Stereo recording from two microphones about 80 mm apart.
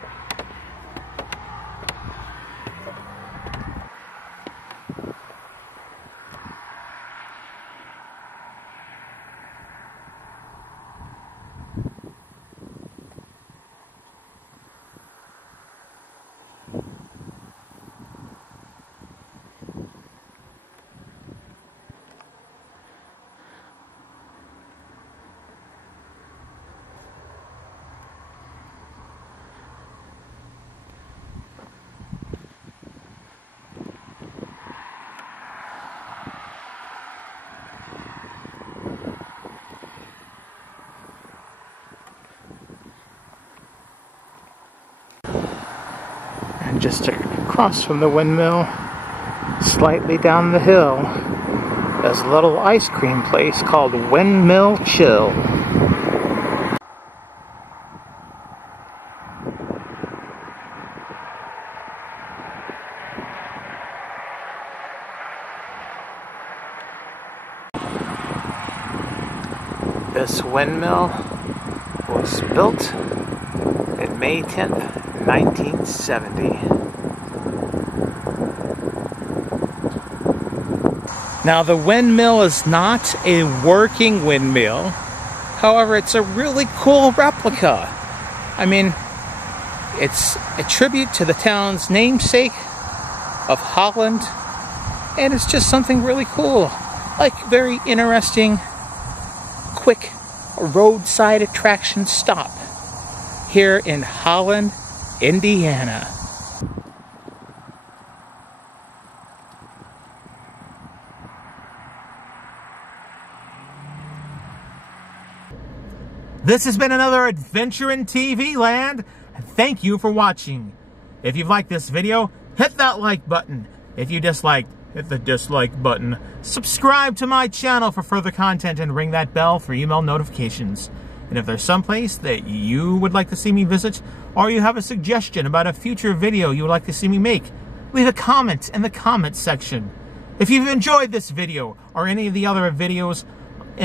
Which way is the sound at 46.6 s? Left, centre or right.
Centre.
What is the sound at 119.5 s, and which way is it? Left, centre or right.
Speech, centre.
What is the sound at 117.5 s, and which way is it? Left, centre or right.
Speech, left.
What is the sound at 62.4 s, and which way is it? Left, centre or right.
Vehicle, right.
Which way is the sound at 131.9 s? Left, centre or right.
Left.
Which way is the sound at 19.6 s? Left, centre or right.
Left.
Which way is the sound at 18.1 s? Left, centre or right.
Centre.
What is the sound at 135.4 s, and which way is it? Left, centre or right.
A man's voice, left.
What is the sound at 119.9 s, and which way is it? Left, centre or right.
A man's voice, centre.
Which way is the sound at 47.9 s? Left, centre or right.
Centre.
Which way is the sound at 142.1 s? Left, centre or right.
Left.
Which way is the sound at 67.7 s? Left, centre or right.
Centre.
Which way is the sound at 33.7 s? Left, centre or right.
Centre.